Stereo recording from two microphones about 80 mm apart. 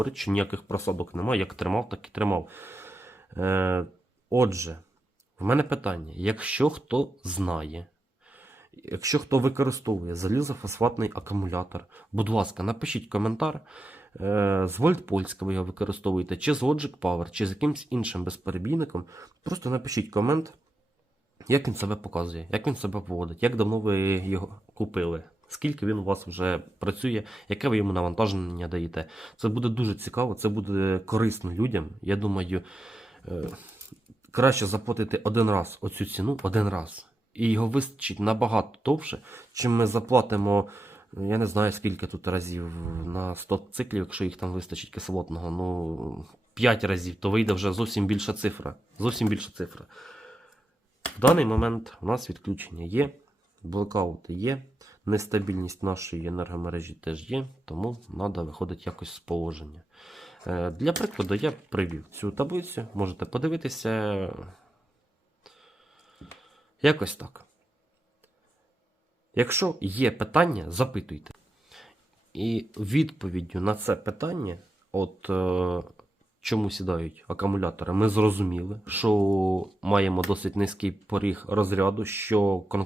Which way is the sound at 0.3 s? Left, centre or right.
Left.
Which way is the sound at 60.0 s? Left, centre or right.
Centre.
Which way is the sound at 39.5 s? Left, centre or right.
Right.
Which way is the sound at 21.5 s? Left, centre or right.
Right.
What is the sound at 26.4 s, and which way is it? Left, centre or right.
Speech, centre.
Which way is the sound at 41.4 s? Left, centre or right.
Right.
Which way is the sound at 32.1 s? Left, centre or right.
Centre.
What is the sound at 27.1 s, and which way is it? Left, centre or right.
Speech, centre.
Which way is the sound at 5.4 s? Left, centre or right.
Right.